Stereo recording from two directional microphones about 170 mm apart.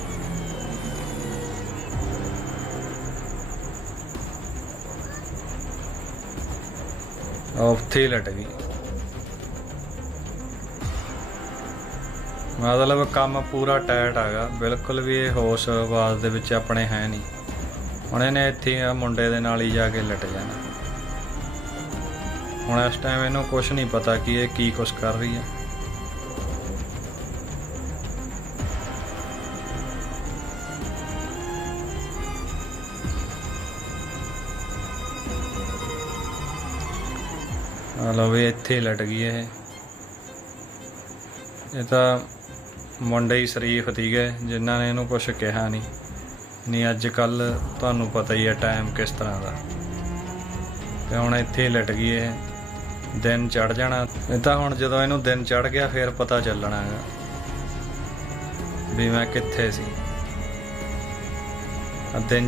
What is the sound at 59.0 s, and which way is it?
Speech, 15° left (ahead or behind).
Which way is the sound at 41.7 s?
15° left (ahead or behind).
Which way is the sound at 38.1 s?
15° left (ahead or behind).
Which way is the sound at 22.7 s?
20° left (ahead or behind).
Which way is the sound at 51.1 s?
20° left (ahead or behind).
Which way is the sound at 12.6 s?
20° left (ahead or behind).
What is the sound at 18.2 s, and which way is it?
Speech, 15° left (ahead or behind).